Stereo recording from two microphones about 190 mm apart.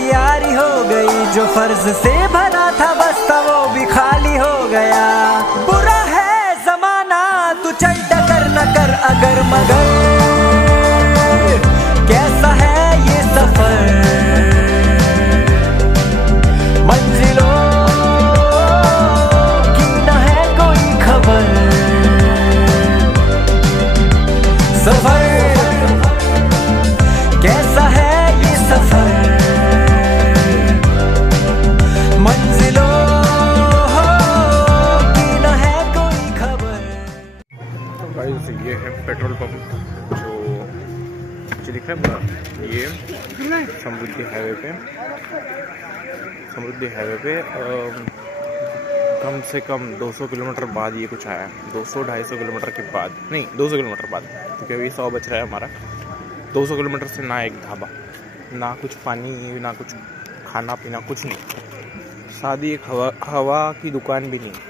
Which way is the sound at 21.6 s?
Centre (ahead or behind).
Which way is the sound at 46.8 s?
15° right (ahead or behind).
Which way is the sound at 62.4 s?
15° right (ahead or behind).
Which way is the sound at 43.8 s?
15° right (ahead or behind).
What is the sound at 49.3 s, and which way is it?
Speech, 20° right (ahead or behind).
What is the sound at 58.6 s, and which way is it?
A man's voice, 20° right (ahead or behind).